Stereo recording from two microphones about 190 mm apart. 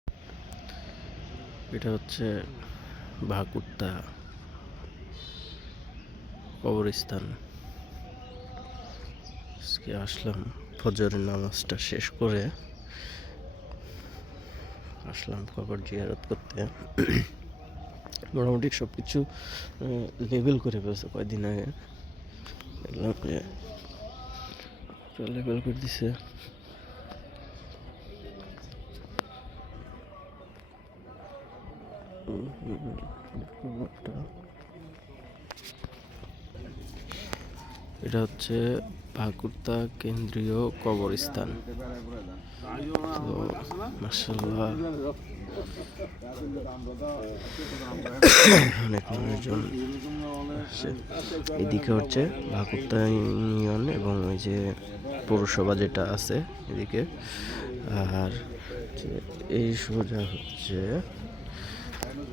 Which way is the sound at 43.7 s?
Centre (ahead or behind).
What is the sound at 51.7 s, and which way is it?
Speech, 15° right (ahead or behind).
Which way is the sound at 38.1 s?
Centre (ahead or behind).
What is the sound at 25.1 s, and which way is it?
Speech, centre (ahead or behind).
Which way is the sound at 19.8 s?
25° right (ahead or behind).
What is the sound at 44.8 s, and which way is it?
Speech, 25° left (ahead or behind).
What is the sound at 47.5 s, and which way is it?
Speech, centre (ahead or behind).